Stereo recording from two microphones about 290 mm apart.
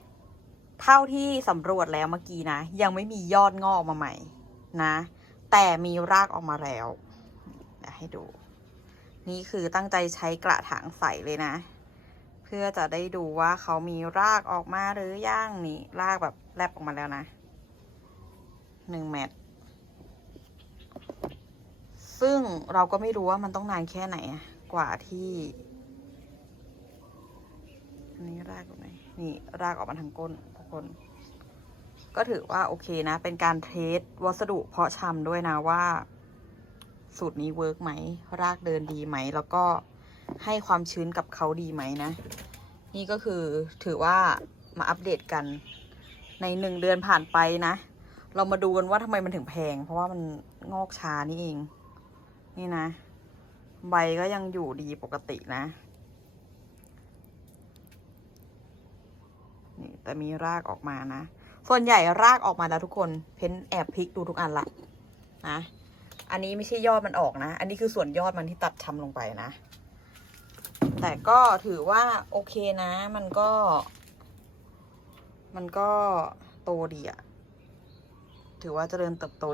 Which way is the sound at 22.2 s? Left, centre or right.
Centre.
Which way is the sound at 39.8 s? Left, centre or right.
Centre.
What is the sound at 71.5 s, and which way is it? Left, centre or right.
Speech, centre.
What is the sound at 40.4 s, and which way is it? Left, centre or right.
A woman's voice, centre.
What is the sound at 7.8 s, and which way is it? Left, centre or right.
Whispering, centre.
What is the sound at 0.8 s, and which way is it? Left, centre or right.
A woman's voice, centre.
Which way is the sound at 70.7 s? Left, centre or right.
Centre.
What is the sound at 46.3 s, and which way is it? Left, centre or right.
A woman's voice, centre.